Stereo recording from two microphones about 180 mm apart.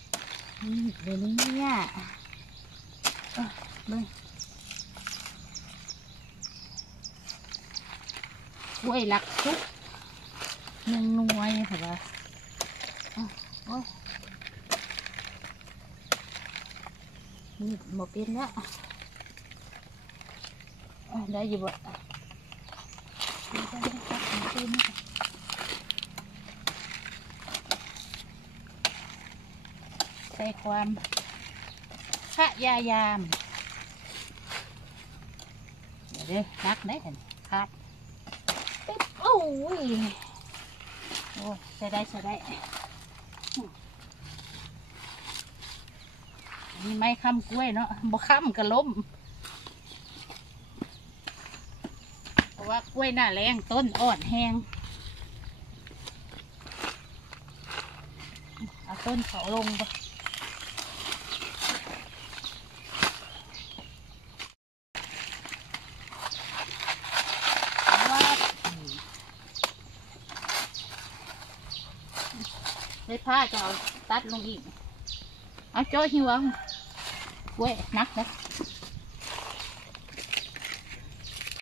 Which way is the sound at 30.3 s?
45° left (ahead or behind).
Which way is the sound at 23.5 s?
10° right (ahead or behind).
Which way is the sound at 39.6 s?
Centre (ahead or behind).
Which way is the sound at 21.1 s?
5° left (ahead or behind).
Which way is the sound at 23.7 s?
5° left (ahead or behind).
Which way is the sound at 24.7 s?
15° left (ahead or behind).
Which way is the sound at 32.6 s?
50° left (ahead or behind).